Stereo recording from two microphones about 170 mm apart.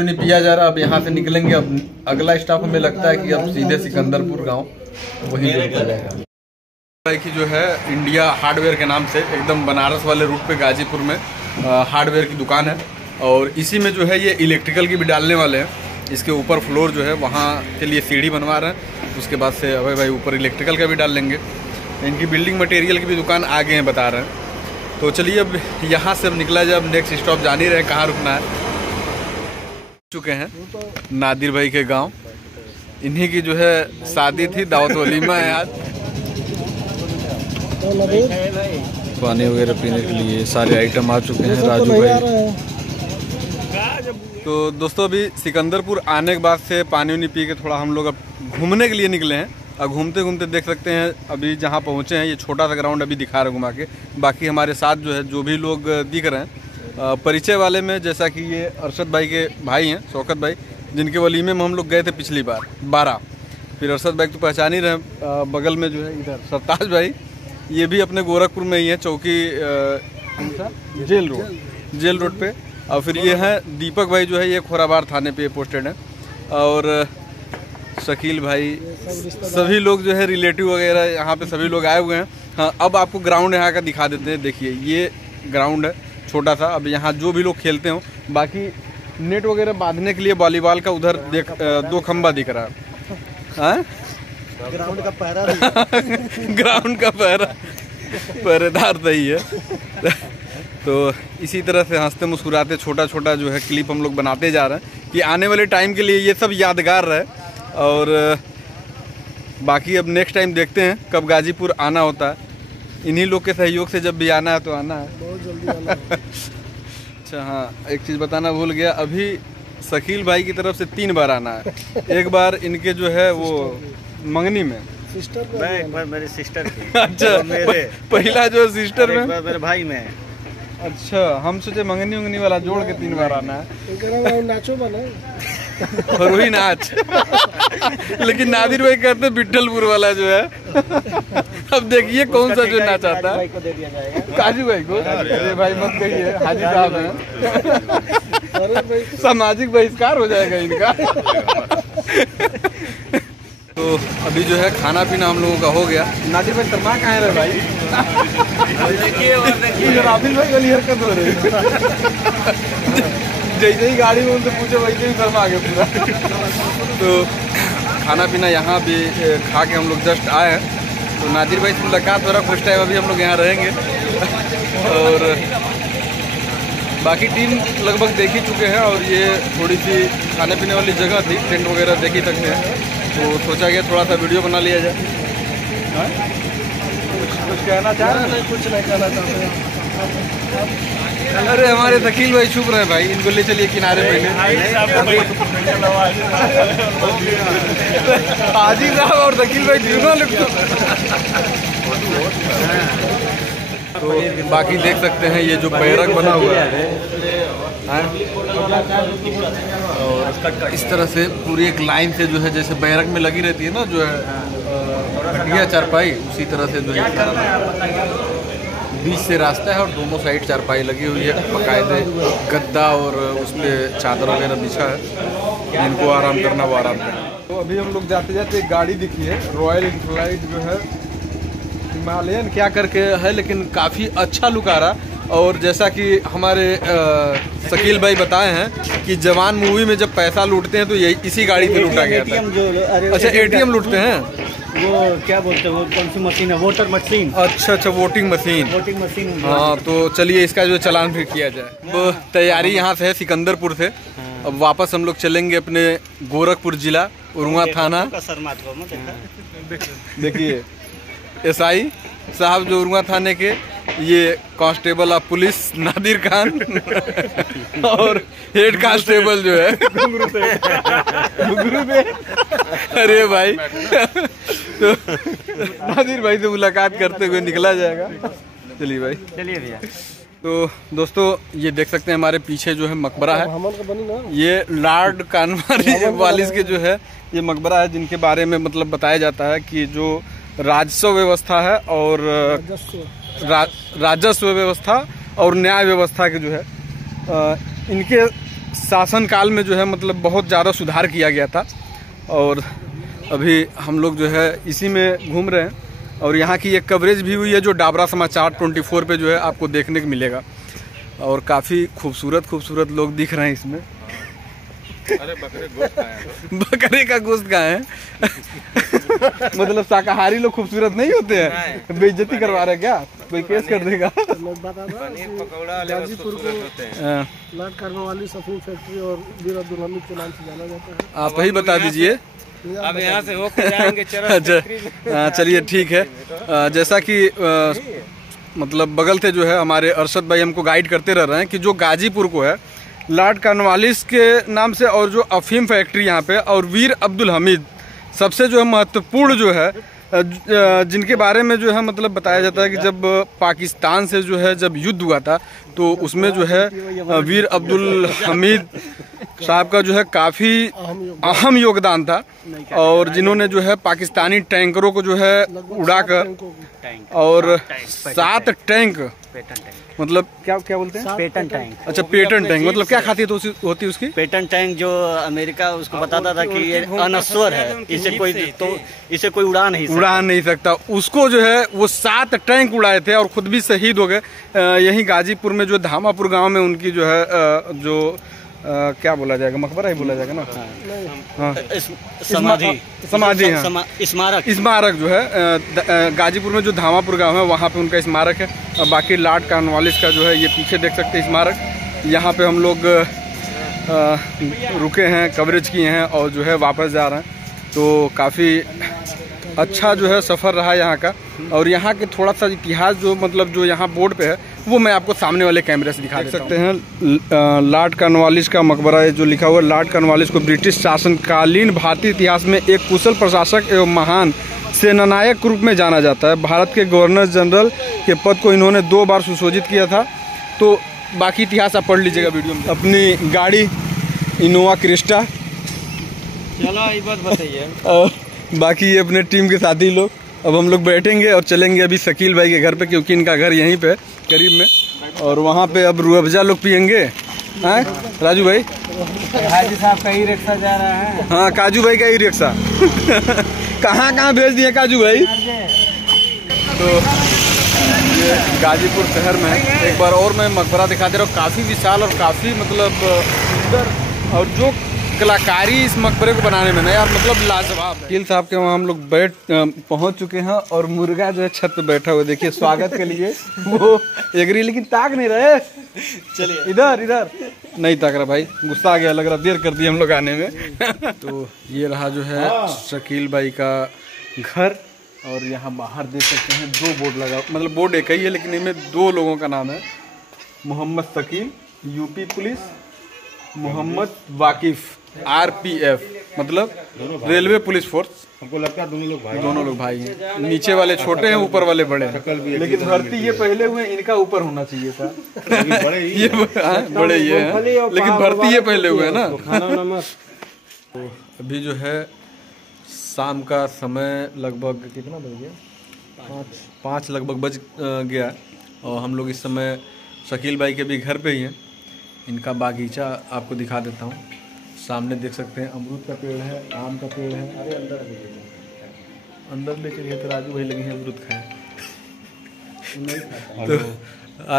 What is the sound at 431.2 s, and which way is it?
Speech, 5° left (ahead or behind).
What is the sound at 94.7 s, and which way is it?
Speech, 25° right (ahead or behind).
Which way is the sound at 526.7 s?
40° right (ahead or behind).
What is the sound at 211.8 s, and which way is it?
A man's voice, centre (ahead or behind).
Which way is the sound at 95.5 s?
Centre (ahead or behind).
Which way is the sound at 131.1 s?
Centre (ahead or behind).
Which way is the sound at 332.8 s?
40° left (ahead or behind).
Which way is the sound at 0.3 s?
10° right (ahead or behind).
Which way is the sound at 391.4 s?
10° left (ahead or behind).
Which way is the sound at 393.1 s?
10° left (ahead or behind).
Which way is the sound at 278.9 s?
5° left (ahead or behind).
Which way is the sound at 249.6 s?
5° left (ahead or behind).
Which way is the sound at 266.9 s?
Centre (ahead or behind).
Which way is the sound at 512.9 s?
Centre (ahead or behind).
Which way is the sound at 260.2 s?
10° left (ahead or behind).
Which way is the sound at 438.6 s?
20° left (ahead or behind).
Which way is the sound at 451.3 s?
15° left (ahead or behind).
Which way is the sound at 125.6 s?
15° right (ahead or behind).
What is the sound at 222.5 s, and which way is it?
A man's voice, centre (ahead or behind).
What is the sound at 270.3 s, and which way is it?
A man's voice, 10° right (ahead or behind).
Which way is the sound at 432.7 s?
20° left (ahead or behind).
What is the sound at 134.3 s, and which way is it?
Speech, 85° right.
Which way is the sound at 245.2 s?
45° right (ahead or behind).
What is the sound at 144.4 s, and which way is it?
Speech, 10° right (ahead or behind).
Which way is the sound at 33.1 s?
5° left (ahead or behind).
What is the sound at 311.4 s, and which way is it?
Speech, centre (ahead or behind).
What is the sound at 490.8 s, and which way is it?
A man's voice, centre (ahead or behind).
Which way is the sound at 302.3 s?
5° left (ahead or behind).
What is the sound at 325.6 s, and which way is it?
Speech, 15° left (ahead or behind).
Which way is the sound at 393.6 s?
40° left (ahead or behind).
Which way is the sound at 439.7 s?
35° left (ahead or behind).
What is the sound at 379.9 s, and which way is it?
A man's voice, 5° left (ahead or behind).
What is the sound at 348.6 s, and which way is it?
Speech, 5° left (ahead or behind).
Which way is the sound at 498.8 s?
70° left (ahead or behind).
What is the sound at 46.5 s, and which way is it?
A man's voice, centre (ahead or behind).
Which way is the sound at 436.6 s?
45° left (ahead or behind).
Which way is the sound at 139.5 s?
Centre (ahead or behind).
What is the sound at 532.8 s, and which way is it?
A man's voice, centre (ahead or behind).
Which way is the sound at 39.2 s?
Centre (ahead or behind).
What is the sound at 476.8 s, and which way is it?
Speech, centre (ahead or behind).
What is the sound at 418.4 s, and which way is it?
Speech, 10° left (ahead or behind).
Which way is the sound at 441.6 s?
15° left (ahead or behind).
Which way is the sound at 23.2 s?
5° left (ahead or behind).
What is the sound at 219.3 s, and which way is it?
A man's voice, centre (ahead or behind).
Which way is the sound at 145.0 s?
25° right (ahead or behind).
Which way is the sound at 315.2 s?
15° left (ahead or behind).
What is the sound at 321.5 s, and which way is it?
Speech, 25° left (ahead or behind).